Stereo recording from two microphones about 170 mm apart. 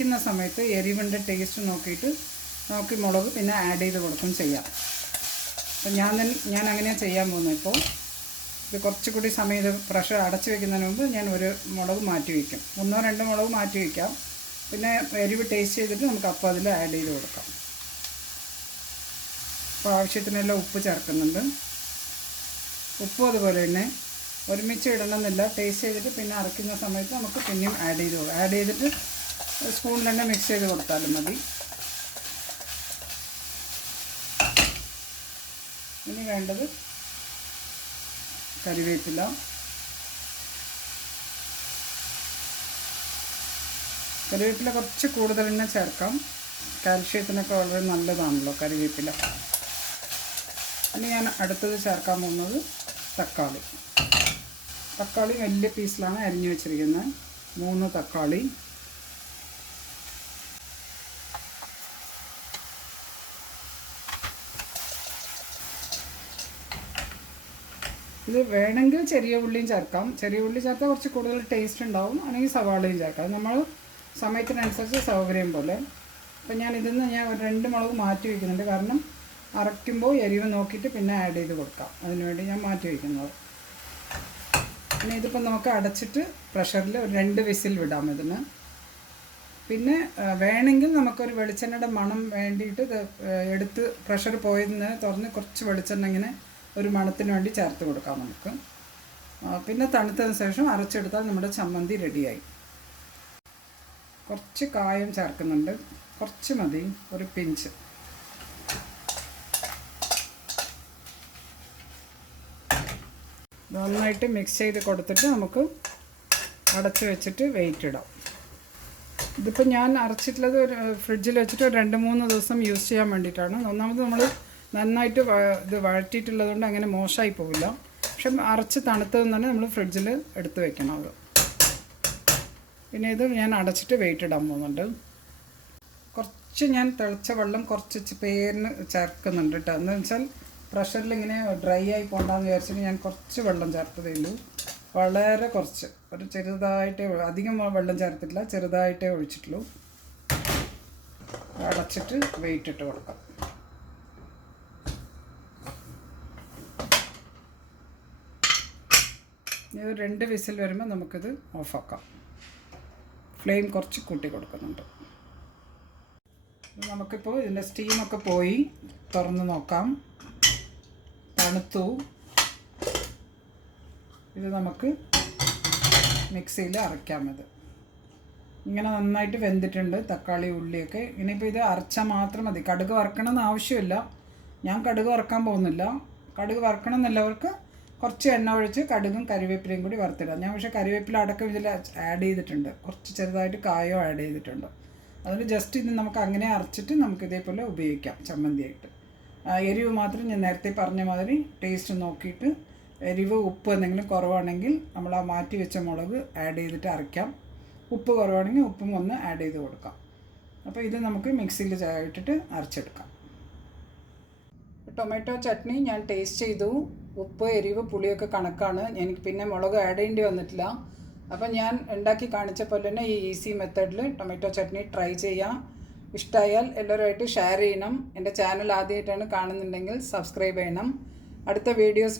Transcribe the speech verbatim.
ുന്ന സമയത്ത് എരിവിൻ്റെ ടേസ്റ്റ് നോക്കിയിട്ട് നോക്കി മുളക് പിന്നെ ആഡ് ചെയ്ത് കൊടുക്കും ചെയ്യാം. അപ്പം ഞാൻ തന്നെ ഞാൻ അങ്ങനെയാണ് ചെയ്യാൻ പോകുന്നത്. ഇപ്പോൾ ഇത് കുറച്ചുകൂടി സമയം ഇത് പ്രഷർ അടച്ച് വയ്ക്കുന്നതിന് മുമ്പ് ഞാൻ ഒരു മുളക് മാറ്റി വയ്ക്കും. ഒന്നോ രണ്ടോ മുളക് മാറ്റി വയ്ക്കാം. പിന്നെ എരിവ് ടേസ്റ്റ് ചെയ്തിട്ട് നമുക്ക് അപ്പോൾ അതിൽ ആഡ് ചെയ്ത് കൊടുക്കാം. അപ്പോൾ ആവശ്യത്തിനെല്ലാം ഉപ്പ് ചേർക്കുന്നുണ്ട്. ഉപ്പും അതുപോലെ തന്നെ ഒരുമിച്ച് ഇടണമെന്നില്ല. ടേസ്റ്റ് ചെയ്തിട്ട് പിന്നെ അരയ്ക്കുന്ന സമയത്ത് നമുക്ക് പിന്നെയും ആഡ് ചെയ്ത് കൊടുക്കാം. ആഡ് ചെയ്തിട്ട് സ്പൂണിൽ തന്നെ മിക്സ് ചെയ്ത് കൊടുത്താലും മതി. ഇനി വേണ്ടത് കരിവേപ്പില, കരിവേപ്പില കുറച്ച് കൂടുതൽ തന്നെ ചേർക്കാം. കാൽഷ്യത്തിനൊക്കെ വളരെ നല്ലതാണല്ലോ കരിവേപ്പില. ഇനി ഞാൻ അടുത്തത് ചേർക്കാൻ പോകുന്നത് തക്കാളി. തക്കാളി വലിയ പീസിലാണ് അരിഞ്ഞു വെച്ചിരിക്കുന്നത്. മൂന്ന് തക്കാളി. ഇത് വേണമെങ്കിൽ ചെറിയ ഉള്ളിയും ചേർക്കാം. ചെറിയ ഉള്ളി ചേർത്താൽ കുറച്ച് കൂടുതൽ ടേസ്റ്റ് ഉണ്ടാവും. അല്ലെങ്കിൽ സവാളയും ചേർക്കാം. നമ്മൾ സമയത്തിനനുസരിച്ച് സൗകര്യം പോലെ. അപ്പം ഞാൻ ഇതിൽ നിന്ന് ഞാൻ രണ്ട് മുളക് മാറ്റി വയ്ക്കുന്നുണ്ട്. കാരണം അരയ്ക്കുമ്പോൾ എരിവ് നോക്കിയിട്ട് പിന്നെ ആഡ് ചെയ്ത് കൊടുക്കാം. അതിനുവേണ്ടി ഞാൻ മാറ്റി വയ്ക്കുന്നത്. പിന്നെ ഇതിപ്പോൾ നമുക്ക് അടച്ചിട്ട് പ്രഷറിൽ ഒരു രണ്ട് വിസിൽ വിടാം ഇതിന്. പിന്നെ വേണമെങ്കിൽ നമുക്കൊരു വെളിച്ചെണ്ണയുടെ മണം വേണ്ടിയിട്ട് എടുത്ത് പ്രഷർ പോയതിന് തുറന്ന് കുറച്ച് വെളിച്ചെണ്ണ ഇങ്ങനെ ഒരു മണത്തിന് വേണ്ടി ചേർത്ത് കൊടുക്കാം നമുക്ക്. പിന്നെ തണുത്തതിന് ശേഷം അരച്ചെടുത്താൽ നമ്മുടെ ചമ്മന്തി റെഡിയായി. കുറച്ച് കായം ചേർക്കുന്നുണ്ട്. കുറച്ച് മതി, ഒരു പിഞ്ച്. നന്നായിട്ട് മിക്സ് ചെയ്ത് കൊടുത്തിട്ട് നമുക്ക് അടച്ച് വെച്ചിട്ട് വെയിറ്റ് ഇടാം. ഇതിപ്പോൾ ഞാൻ അരച്ചിട്ടുള്ളത് ഒരു ഫ്രിഡ്ജിൽ വെച്ചിട്ട് ഒരു രണ്ട് മൂന്ന് ദിവസം യൂസ് ചെയ്യാൻ വേണ്ടിയിട്ടാണ്. ഒന്നാമത് നമ്മൾ നന്നായിട്ട് ഇത് വഴറ്റിയിട്ടുള്ളതുകൊണ്ട് അങ്ങനെ മോശമായി പോകില്ല. പക്ഷെ അരച്ച് തണുത്തതെന്ന് തന്നെ നമ്മൾ ഫ്രിഡ്ജിൽ എടുത്ത് വെക്കണം അത്. പിന്നെ ഇത് ഞാൻ അടച്ചിട്ട് വെയിറ്റ് ഇടാൻ പോകുന്നുണ്ട്. കുറച്ച് ഞാൻ തിളച്ച വെള്ളം കുറച്ച് പേരിന് ചേർക്കുന്നുണ്ട് കേട്ടോ. എന്താണെന്ന് വെച്ചാൽ പ്രഷറിൽ ഇങ്ങനെ ഡ്രൈ ആയി പോകണ്ടെന്ന് വിചാരിച്ചിട്ട് ഞാൻ കുറച്ച് വെള്ളം ചേർത്തതേ ഉള്ളൂ. വളരെ കുറച്ച്, ഒരു ചെറുതായിട്ടേ, അധികം വെള്ളം ചേർത്തിട്ടില്ല, ചെറുതായിട്ടേ ഒഴിച്ചിട്ടുള്ളൂ. അടച്ചിട്ട് വെയിറ്റ് ഇട്ട് കൊടുക്കാം. ഇത് രണ്ട് വിസിൽ വരുമ്പോൾ നമുക്കിത് ഓഫാക്കാം. ഫ്ലെയിം കുറച്ച് കൂട്ടി കൊടുക്കുന്നുണ്ട്. നമുക്കിപ്പോൾ ഇതിൻ്റെ സ്റ്റീമൊക്കെ പോയി തുറന്ന് നോക്കാം. തണുത്തു. ഇത് നമുക്ക് മിക്സിയിൽ അരയ്ക്കാം. ഇത് ഇങ്ങനെ നന്നായിട്ട് വെന്തിട്ടുണ്ട് തക്കാളി ഉള്ളിയൊക്കെ. ഇനിയിപ്പോൾ ഇത് അരച്ചാൽ മാത്രം മതി. കടുക് വറക്കണമെന്ന് ആവശ്യമില്ല. ഞാൻ കടുക് വറക്കാൻ പോകുന്നില്ല. കടുക് വറക്കണം എന്നുള്ളവർക്ക് കുറച്ച് എണ്ണ ഒഴിച്ച് കടുകും കരിവേപ്പിലയും കൂടി വറുത്തിടാം. ഞാൻ പക്ഷേ കരിവേപ്പില അടക്കം ഇതിൽ ആഡ് ചെയ്തിട്ടുണ്ട്. കുറച്ച് ചെറുതായിട്ട് കായോ ആഡ് ചെയ്തിട്ടുണ്ട്. അതുകൊണ്ട് ജസ്റ്റ് ഇത് നമുക്ക് അങ്ങനെ അരച്ചിട്ട് നമുക്ക് ഇതേപോലെ ഉപയോഗിക്കാം ചമ്മന്തിയായിട്ട്. എരിവ് മാത്രം ഞാൻ നേരത്തെ പറഞ്ഞ മാതിരി ടേസ്റ്റ് നോക്കിയിട്ട് എരിവ് ഉപ്പ് എന്തെങ്കിലും കുറവാണെങ്കിൽ നമ്മൾ ആ മാറ്റി വെച്ച മുളക് ആഡ് ചെയ്തിട്ട് അരയ്ക്കാം. ഉപ്പ് കുറവാണെങ്കിൽ ഉപ്പും ഒന്ന് ആഡ് ചെയ്ത് കൊടുക്കാം. അപ്പോൾ ഇത് നമുക്ക് മിക്സിയിൽ ഇട്ടിട്ട് അരച്ചെടുക്കാം. ടൊമാറ്റോ ചട്നി ഞാൻ ടേസ്റ്റ് ചെയ്തു. ഉപ്പ് എരിവ് പുളിയൊക്കെ കണക്കാണ്. എനിക്ക് പിന്നെ മുളക് ആഡ് ചെയ്യേണ്ടി വന്നിട്ടില്ല. അപ്പം ഞാൻ ഉണ്ടാക്കി കാണിച്ച പോലെ തന്നെ ഈ ഈസി മെത്തേഡിൽ ടൊമാറ്റോ ചട്നി ട്രൈ ചെയ്യാം. ഇഷ്ടമായാൽ എല്ലാവരുമായിട്ട് ഷെയർ ചെയ്യണം. എൻ്റെ ചാനൽ ആദ്യമായിട്ടാണ് കാണുന്നുണ്ടെങ്കിൽ സബ്സ്ക്രൈബ് ചെയ്യണം. അടുത്ത വീഡിയോസ്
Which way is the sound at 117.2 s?
55° right (ahead or behind).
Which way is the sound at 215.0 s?
15° right (ahead or behind).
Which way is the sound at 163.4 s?
60° right (ahead or behind).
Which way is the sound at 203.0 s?
55° right (ahead or behind).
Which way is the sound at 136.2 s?
60° right (ahead or behind).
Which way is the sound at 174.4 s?
45° right (ahead or behind).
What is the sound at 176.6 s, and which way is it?
Speech, 50° right (ahead or behind).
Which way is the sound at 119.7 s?
55° right (ahead or behind).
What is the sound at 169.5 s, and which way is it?
Speech, 60° right (ahead or behind).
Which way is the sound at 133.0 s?
55° right (ahead or behind).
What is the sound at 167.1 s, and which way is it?
Speech, 60° right (ahead or behind).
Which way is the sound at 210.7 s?
50° right (ahead or behind).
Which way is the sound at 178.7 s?
50° right (ahead or behind).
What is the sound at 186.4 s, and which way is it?
A woman's voice, 50° right (ahead or behind).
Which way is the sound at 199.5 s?
50° right (ahead or behind).